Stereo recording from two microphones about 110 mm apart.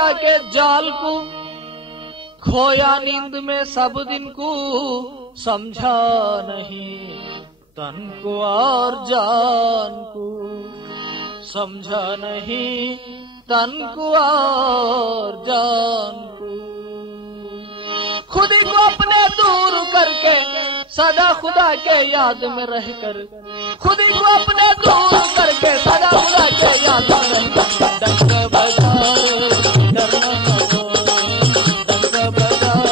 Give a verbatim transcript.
के जाल को खोया नींद में सब दिन को समझा नहीं, तन को और जान को समझा नहीं, तन को और जान को। खुद ही को अपने दूर करके सदा खुदा के याद में रहकर, खुद ही को अपने दूर करके सदा खुदा के याद में रहकर डंक बजा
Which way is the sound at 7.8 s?
40° right (ahead or behind).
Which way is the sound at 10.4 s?
45° right (ahead or behind).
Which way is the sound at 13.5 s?
45° right (ahead or behind).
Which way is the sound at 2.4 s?
50° right (ahead or behind).